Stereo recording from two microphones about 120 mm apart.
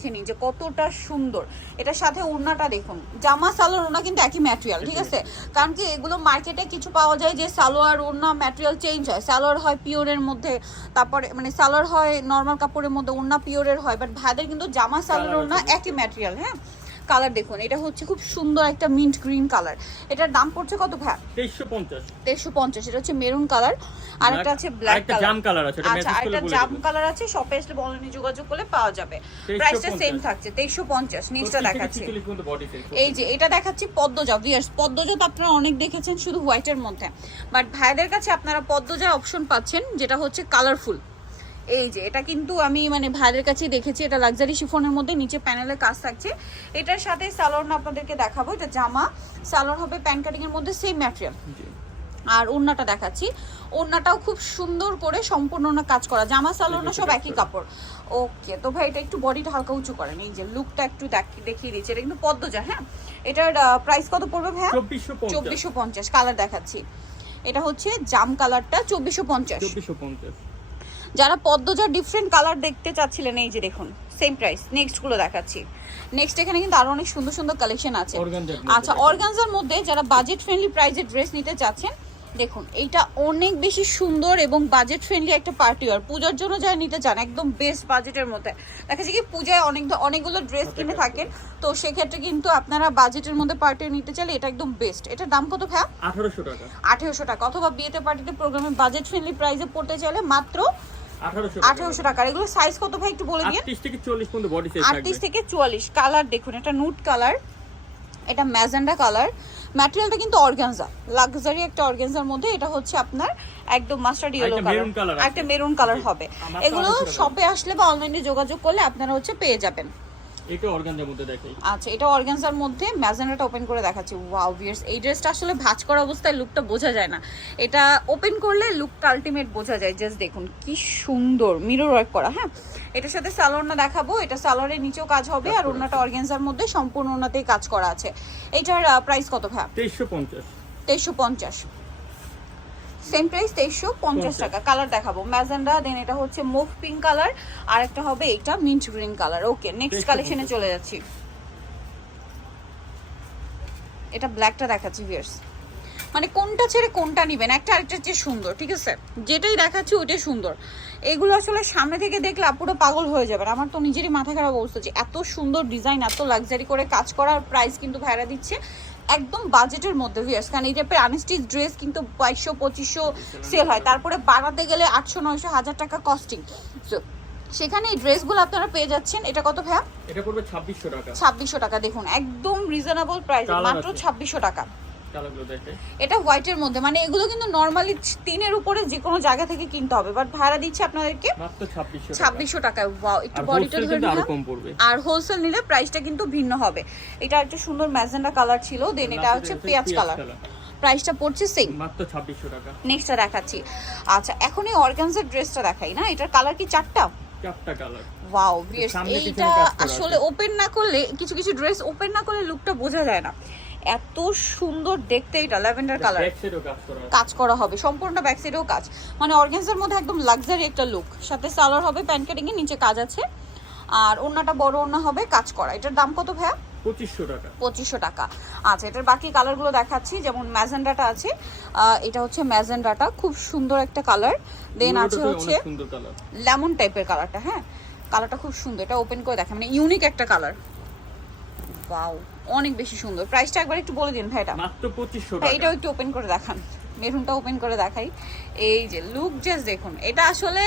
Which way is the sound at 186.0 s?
25° right (ahead or behind).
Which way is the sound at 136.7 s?
30° right (ahead or behind).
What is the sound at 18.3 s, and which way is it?
A woman's voice, 40° right (ahead or behind).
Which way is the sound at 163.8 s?
40° right (ahead or behind).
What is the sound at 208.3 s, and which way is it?
A woman's voice, 30° right (ahead or behind).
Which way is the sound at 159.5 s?
35° right (ahead or behind).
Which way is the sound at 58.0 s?
25° right (ahead or behind).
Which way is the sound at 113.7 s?
10° right (ahead or behind).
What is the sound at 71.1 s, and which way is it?
A woman's voice, 30° right (ahead or behind).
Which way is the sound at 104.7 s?
30° right (ahead or behind).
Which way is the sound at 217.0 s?
35° right (ahead or behind).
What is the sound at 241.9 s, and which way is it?
Speech, 25° right (ahead or behind).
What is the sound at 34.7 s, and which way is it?
A woman's voice, 70° right (ahead or behind).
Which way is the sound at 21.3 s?
5° right (ahead or behind).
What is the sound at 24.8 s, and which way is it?
A woman's voice, 5° right (ahead or behind).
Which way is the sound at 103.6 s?
Centre (ahead or behind).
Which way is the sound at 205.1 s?
25° right (ahead or behind).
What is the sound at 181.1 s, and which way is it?
Speech, 30° right (ahead or behind).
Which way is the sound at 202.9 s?
15° right (ahead or behind).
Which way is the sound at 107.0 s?
25° right (ahead or behind).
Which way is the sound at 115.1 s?
15° right (ahead or behind).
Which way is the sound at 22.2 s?
30° right (ahead or behind).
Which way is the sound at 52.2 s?
45° right (ahead or behind).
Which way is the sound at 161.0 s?
25° right (ahead or behind).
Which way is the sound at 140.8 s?
35° right (ahead or behind).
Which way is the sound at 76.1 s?
30° right (ahead or behind).